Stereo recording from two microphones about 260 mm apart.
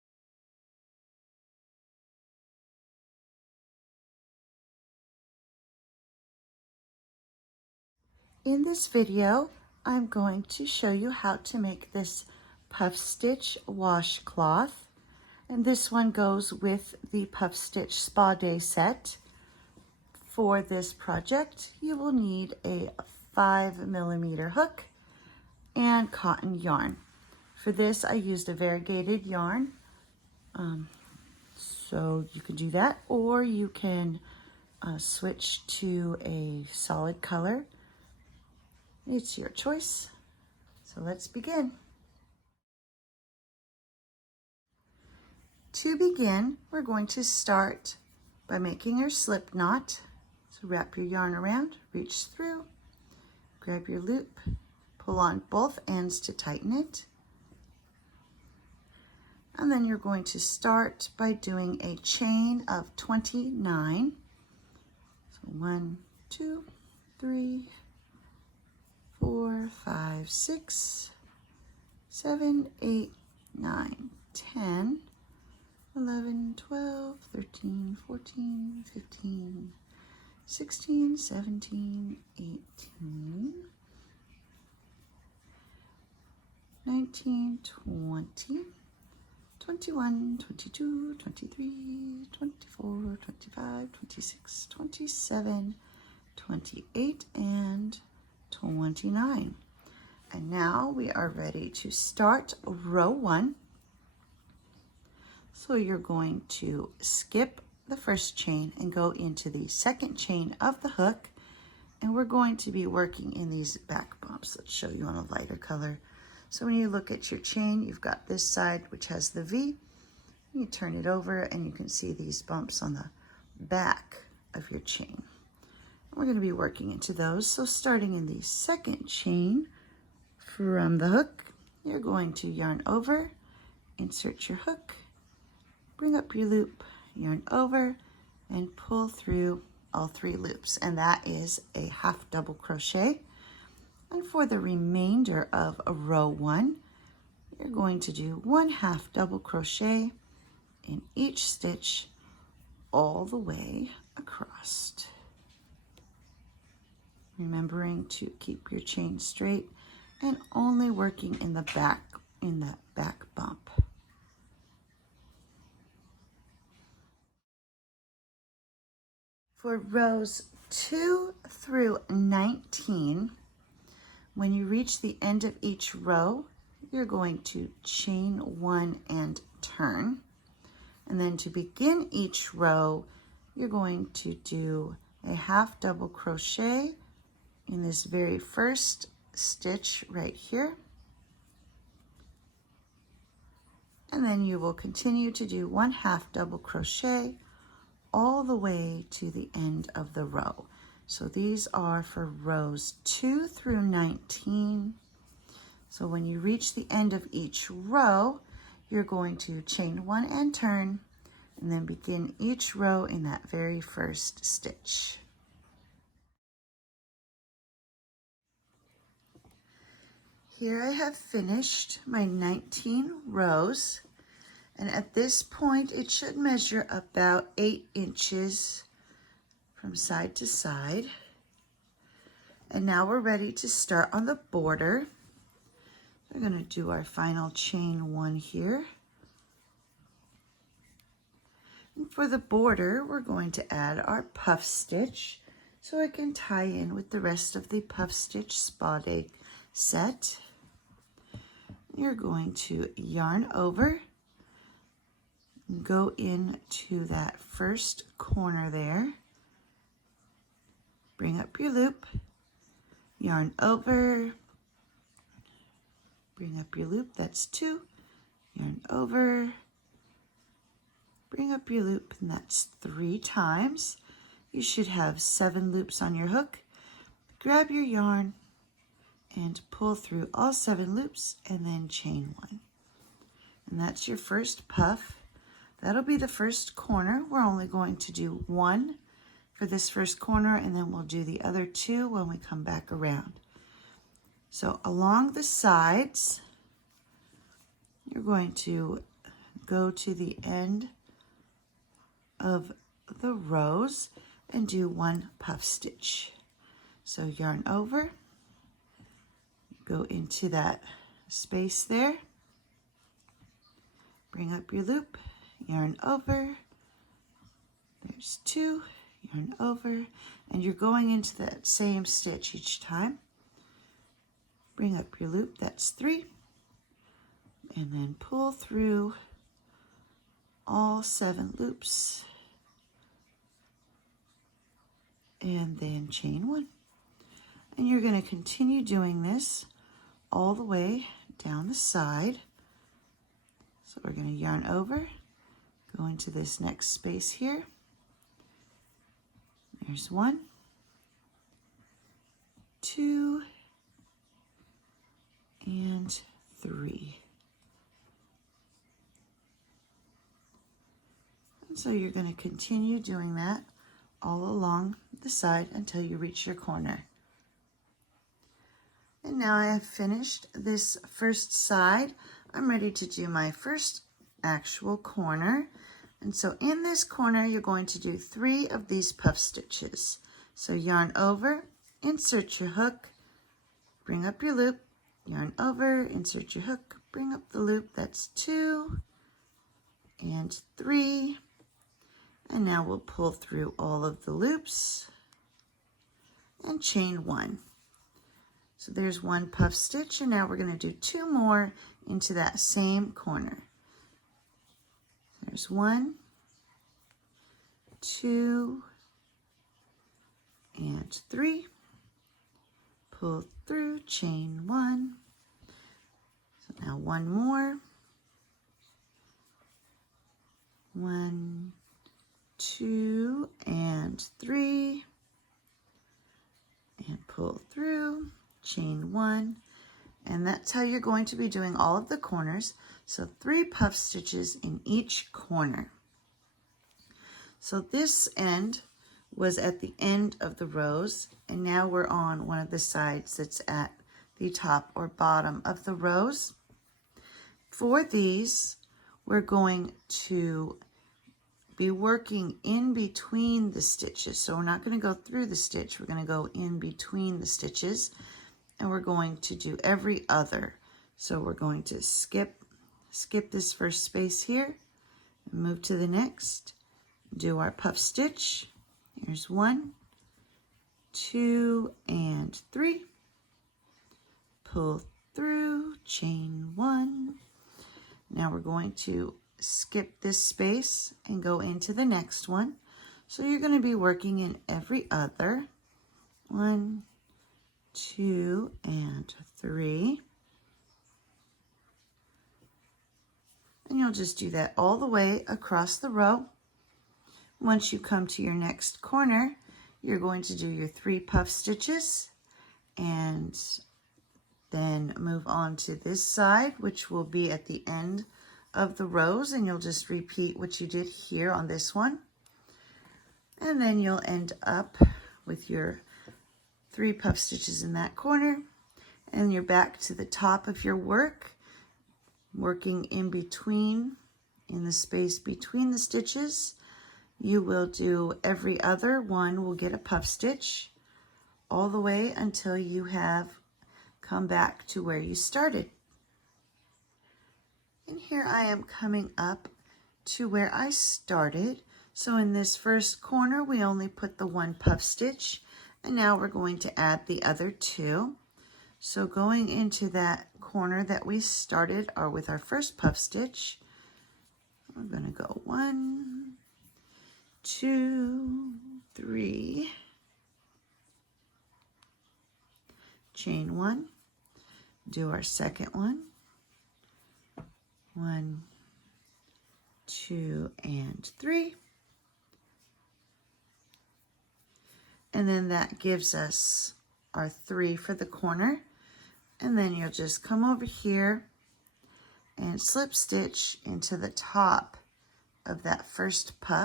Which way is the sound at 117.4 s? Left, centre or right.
Centre.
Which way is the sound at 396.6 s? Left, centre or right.
Centre.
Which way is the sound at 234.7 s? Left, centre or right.
Centre.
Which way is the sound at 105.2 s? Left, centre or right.
Right.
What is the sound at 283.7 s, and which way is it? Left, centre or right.
Speech, right.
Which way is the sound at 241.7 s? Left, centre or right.
Right.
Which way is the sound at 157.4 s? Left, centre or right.
Centre.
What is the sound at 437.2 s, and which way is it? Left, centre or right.
Speech, centre.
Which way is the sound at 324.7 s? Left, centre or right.
Right.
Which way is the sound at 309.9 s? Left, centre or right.
Right.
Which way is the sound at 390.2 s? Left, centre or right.
Centre.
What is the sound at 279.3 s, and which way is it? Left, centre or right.
Speech, right.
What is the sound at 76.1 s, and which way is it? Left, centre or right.
Speech, centre.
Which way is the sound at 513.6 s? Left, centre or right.
Centre.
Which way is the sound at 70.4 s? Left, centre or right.
Centre.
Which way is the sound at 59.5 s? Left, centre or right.
Centre.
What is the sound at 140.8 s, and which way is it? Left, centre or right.
Speech, centre.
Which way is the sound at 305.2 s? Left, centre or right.
Right.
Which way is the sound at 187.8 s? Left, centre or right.
Centre.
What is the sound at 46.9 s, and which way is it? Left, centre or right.
Speech, centre.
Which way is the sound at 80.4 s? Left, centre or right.
Centre.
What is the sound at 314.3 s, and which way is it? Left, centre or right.
Speech, right.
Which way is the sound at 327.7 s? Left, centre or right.
Right.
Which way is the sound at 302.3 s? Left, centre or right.
Right.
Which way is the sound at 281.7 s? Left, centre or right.
Right.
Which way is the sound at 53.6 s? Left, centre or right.
Centre.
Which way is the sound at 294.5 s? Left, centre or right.
Right.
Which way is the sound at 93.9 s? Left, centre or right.
Right.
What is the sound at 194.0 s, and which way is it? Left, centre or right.
Speech, centre.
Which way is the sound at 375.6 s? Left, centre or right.
Centre.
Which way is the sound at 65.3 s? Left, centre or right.
Centre.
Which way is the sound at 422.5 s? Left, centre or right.
Centre.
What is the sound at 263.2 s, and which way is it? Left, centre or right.
Speech, right.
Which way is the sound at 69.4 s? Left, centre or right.
Centre.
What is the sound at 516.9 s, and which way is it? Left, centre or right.
Speech, centre.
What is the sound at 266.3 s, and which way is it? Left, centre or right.
Speech, right.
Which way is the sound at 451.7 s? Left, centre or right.
Centre.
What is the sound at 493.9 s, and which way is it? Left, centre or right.
Speech, centre.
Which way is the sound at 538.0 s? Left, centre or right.
Centre.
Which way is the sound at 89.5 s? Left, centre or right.
Centre.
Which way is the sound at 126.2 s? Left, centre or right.
Centre.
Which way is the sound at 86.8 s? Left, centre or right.
Centre.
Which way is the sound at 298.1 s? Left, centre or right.
Right.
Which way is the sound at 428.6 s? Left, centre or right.
Centre.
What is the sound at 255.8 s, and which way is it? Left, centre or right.
Speech, right.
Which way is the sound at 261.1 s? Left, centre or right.
Right.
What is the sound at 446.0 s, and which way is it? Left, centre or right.
Speech, centre.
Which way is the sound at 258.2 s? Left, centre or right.
Right.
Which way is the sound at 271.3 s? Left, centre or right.
Right.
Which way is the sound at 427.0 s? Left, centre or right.
Right.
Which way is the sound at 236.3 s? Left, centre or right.
Right.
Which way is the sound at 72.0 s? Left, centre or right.
Centre.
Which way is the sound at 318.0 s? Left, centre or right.
Right.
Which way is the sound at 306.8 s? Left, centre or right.
Right.